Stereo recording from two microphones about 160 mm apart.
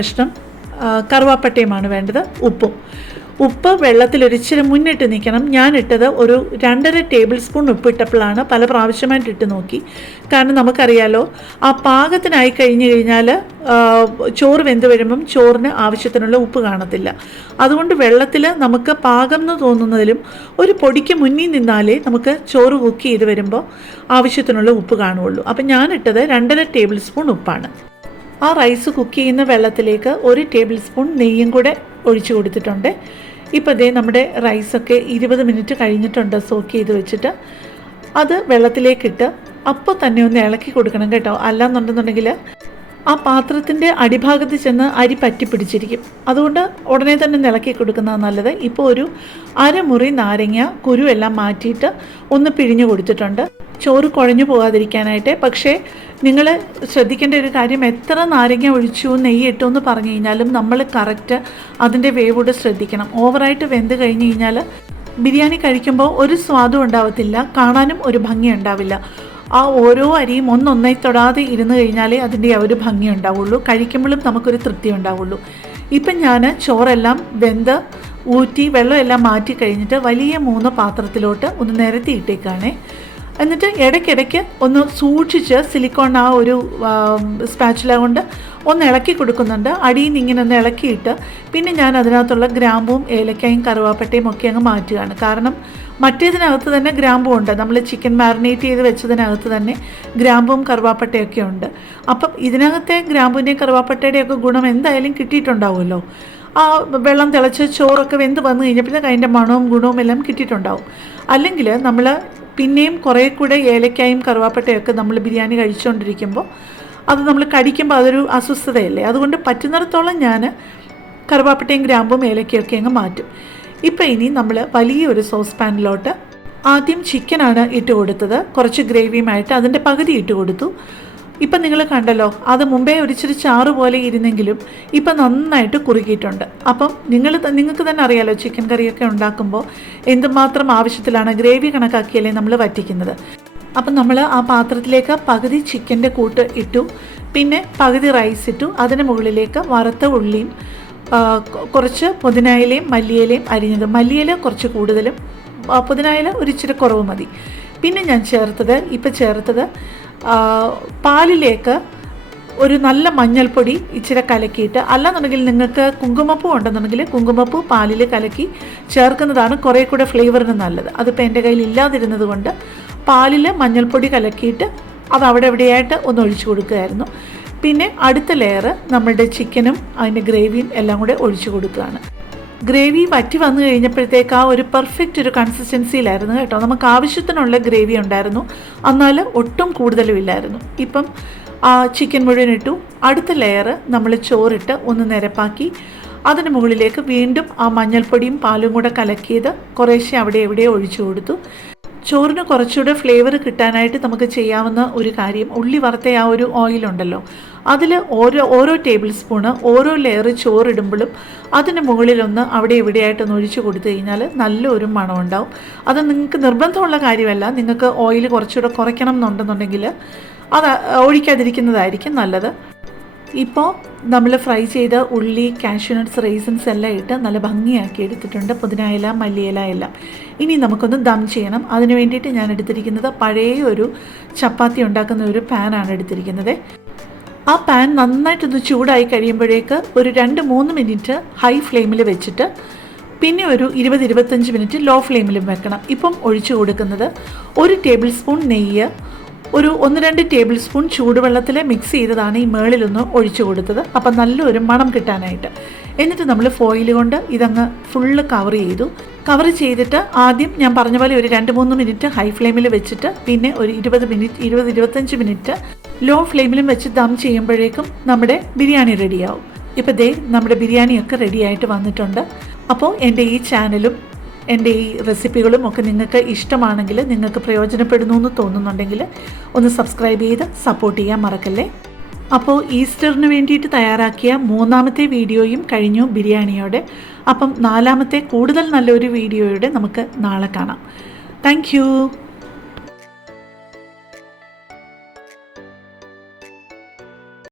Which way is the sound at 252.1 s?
10° right (ahead or behind).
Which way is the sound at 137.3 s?
10° right (ahead or behind).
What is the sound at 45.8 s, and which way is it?
A woman's voice, 5° right (ahead or behind).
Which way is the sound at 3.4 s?
5° left (ahead or behind).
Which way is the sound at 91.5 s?
10° right (ahead or behind).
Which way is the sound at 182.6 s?
10° right (ahead or behind).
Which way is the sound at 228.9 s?
15° right (ahead or behind).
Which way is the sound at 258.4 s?
20° right (ahead or behind).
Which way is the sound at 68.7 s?
5° right (ahead or behind).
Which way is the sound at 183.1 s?
10° right (ahead or behind).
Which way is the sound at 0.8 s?
5° left (ahead or behind).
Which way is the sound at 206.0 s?
10° right (ahead or behind).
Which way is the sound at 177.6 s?
10° right (ahead or behind).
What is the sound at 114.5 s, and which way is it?
A woman's voice, 10° right (ahead or behind).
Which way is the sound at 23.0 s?
Centre (ahead or behind).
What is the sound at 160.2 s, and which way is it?
A woman's voice, 10° right (ahead or behind).